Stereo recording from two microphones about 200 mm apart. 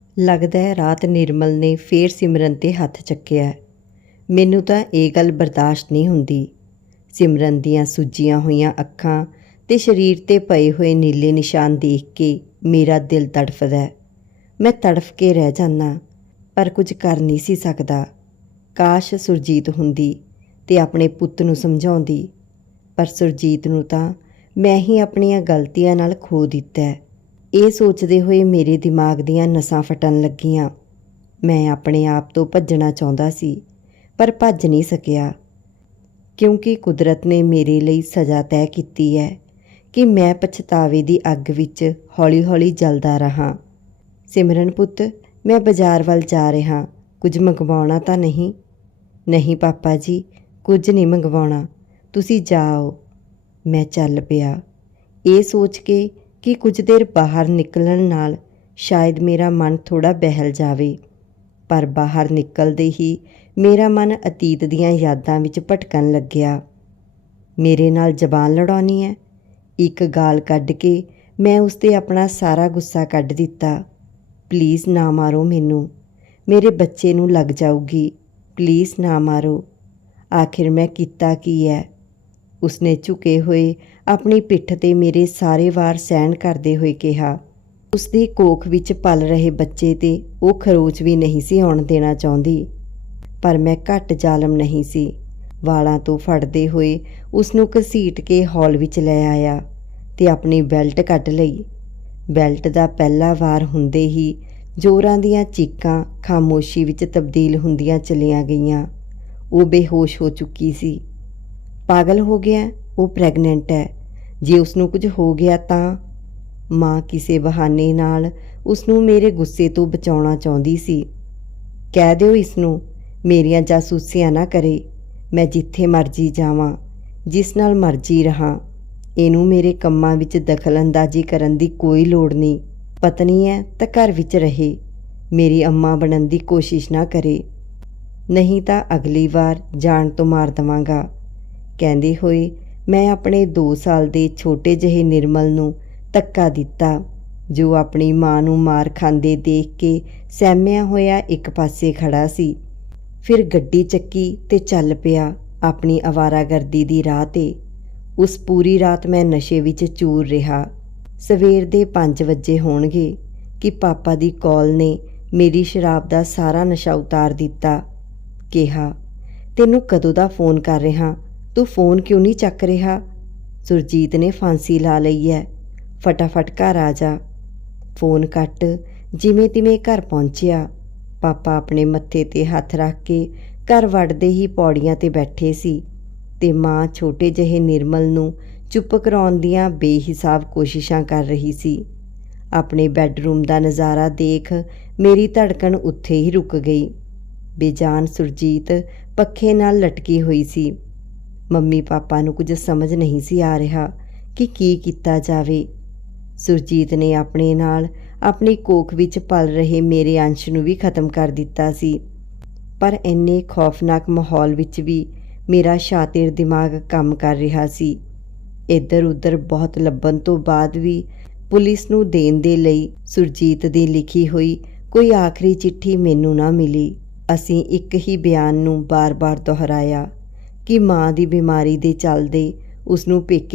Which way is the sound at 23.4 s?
40° left (ahead or behind).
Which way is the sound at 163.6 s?
45° left (ahead or behind).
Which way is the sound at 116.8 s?
40° left (ahead or behind).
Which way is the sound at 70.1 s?
40° left (ahead or behind).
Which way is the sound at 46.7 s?
40° left (ahead or behind).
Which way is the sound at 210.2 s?
45° left (ahead or behind).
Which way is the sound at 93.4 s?
40° left (ahead or behind).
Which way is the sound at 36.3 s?
40° left (ahead or behind).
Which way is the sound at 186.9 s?
45° left (ahead or behind).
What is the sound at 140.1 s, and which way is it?
A woman's voice, 40° left (ahead or behind).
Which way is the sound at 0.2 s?
45° left (ahead or behind).